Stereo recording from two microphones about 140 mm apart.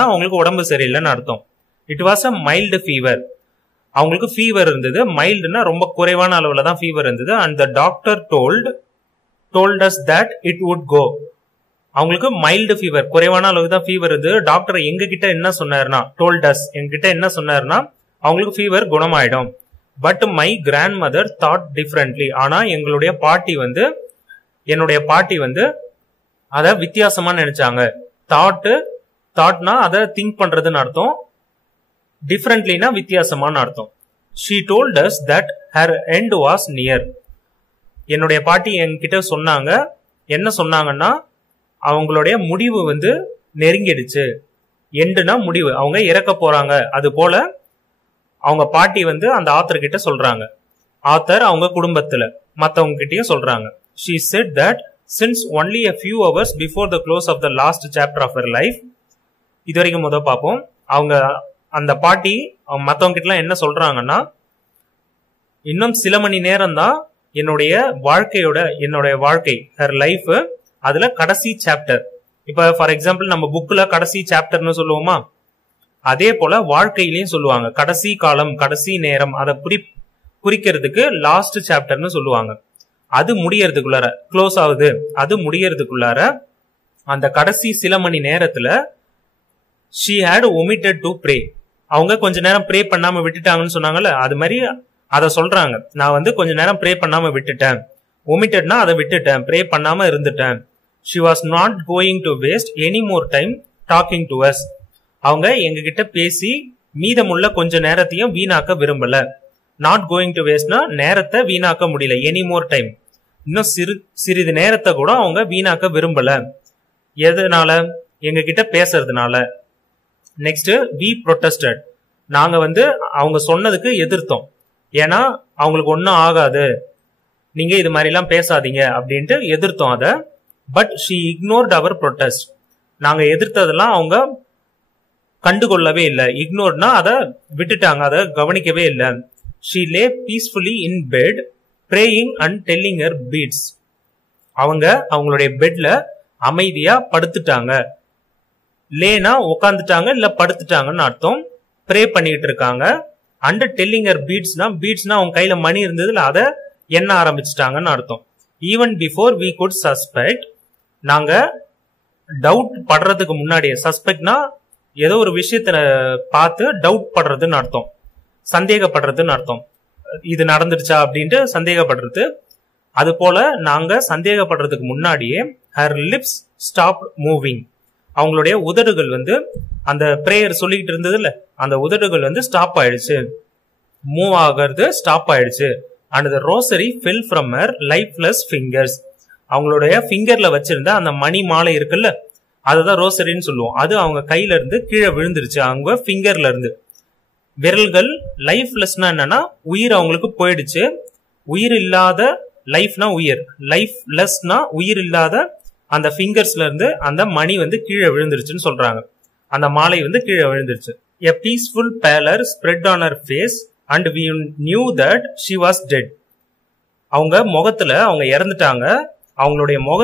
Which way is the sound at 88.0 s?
5° right (ahead or behind).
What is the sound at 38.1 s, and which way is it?
Speech, 5° right (ahead or behind).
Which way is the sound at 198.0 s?
Centre (ahead or behind).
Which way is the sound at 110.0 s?
5° right (ahead or behind).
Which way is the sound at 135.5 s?
Centre (ahead or behind).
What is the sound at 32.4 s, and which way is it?
Speech, 5° right (ahead or behind).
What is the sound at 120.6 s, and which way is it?
Speech, 10° right (ahead or behind).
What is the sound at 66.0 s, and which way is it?
A man's voice, 5° right (ahead or behind).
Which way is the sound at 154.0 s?
5° right (ahead or behind).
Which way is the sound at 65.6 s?
5° right (ahead or behind).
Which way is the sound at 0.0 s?
5° left (ahead or behind).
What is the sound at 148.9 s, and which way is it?
A man's voice, centre (ahead or behind).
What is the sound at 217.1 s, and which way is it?
Speech, 5° right (ahead or behind).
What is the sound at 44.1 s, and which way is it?
Speech, 10° right (ahead or behind).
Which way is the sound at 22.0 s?
Centre (ahead or behind).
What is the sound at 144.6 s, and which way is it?
A man's voice, 5° right (ahead or behind).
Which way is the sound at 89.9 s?
Centre (ahead or behind).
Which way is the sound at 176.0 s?
Centre (ahead or behind).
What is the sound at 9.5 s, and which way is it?
A man's voice, 5° right (ahead or behind).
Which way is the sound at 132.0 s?
10° right (ahead or behind).